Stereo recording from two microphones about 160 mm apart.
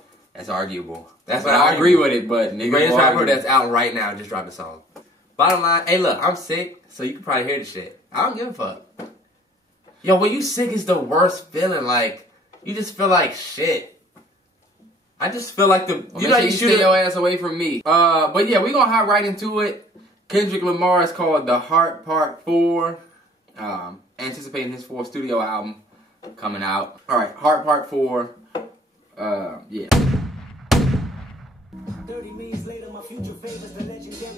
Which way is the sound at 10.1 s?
20° left (ahead or behind).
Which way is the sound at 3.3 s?
20° left (ahead or behind).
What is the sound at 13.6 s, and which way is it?
Speech, 20° right (ahead or behind).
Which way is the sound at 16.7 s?
Centre (ahead or behind).